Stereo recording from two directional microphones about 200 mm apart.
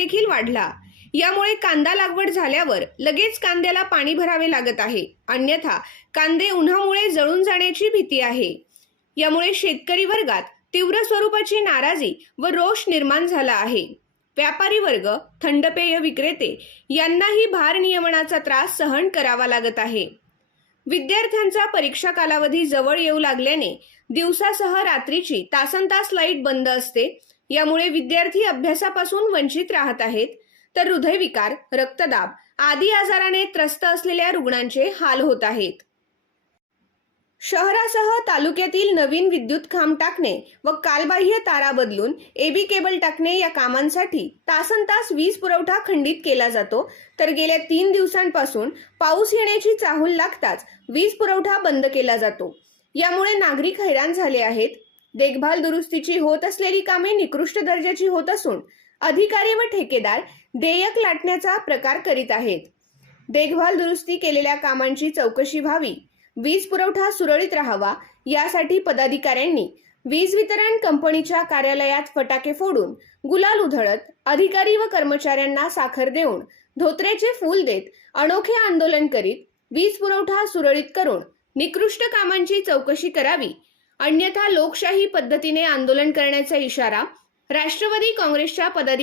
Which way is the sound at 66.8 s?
30° left (ahead or behind).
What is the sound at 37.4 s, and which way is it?
A woman's voice, 30° left (ahead or behind).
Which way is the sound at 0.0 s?
40° left (ahead or behind).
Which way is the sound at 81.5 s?
40° left (ahead or behind).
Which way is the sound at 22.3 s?
40° left (ahead or behind).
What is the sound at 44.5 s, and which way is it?
A woman's voice, 30° left (ahead or behind).